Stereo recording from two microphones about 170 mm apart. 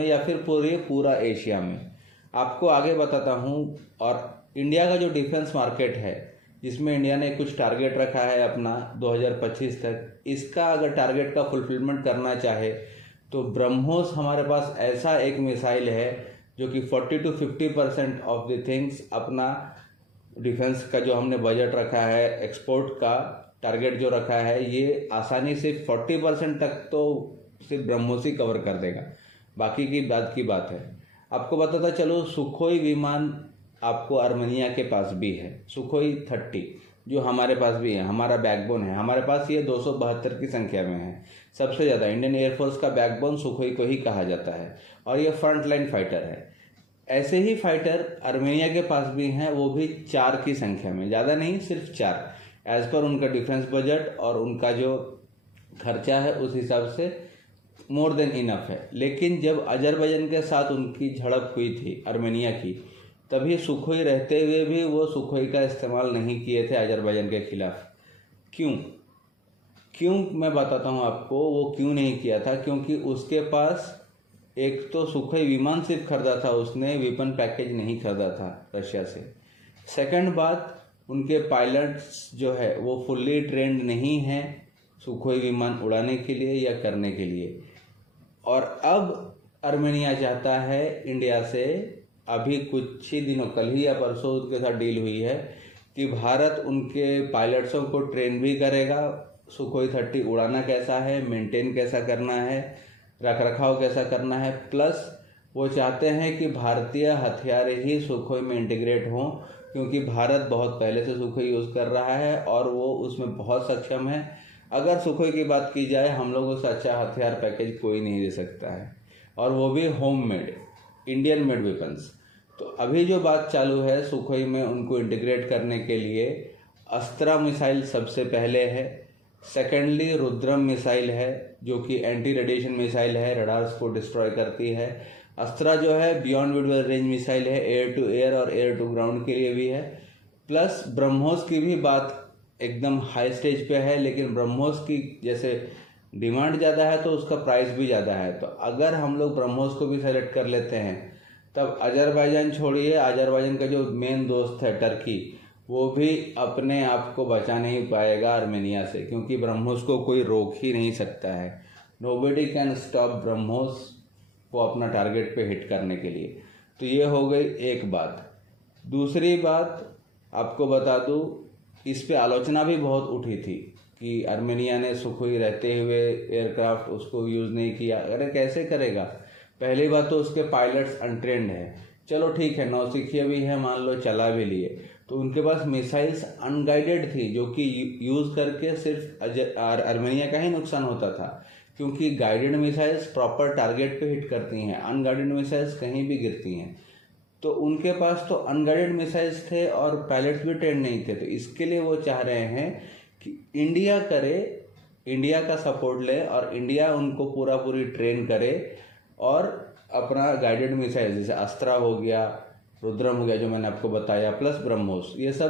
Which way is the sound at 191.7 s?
40° left (ahead or behind).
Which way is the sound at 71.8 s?
45° left (ahead or behind).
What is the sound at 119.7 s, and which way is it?
A man's voice, 45° left (ahead or behind).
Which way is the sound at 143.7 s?
45° left (ahead or behind).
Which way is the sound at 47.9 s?
45° left (ahead or behind).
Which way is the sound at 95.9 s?
45° left (ahead or behind).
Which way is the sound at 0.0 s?
45° left (ahead or behind).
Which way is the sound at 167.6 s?
50° left (ahead or behind).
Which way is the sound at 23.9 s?
45° left (ahead or behind).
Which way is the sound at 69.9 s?
45° left (ahead or behind).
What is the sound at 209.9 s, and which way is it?
Speech, 55° left (ahead or behind).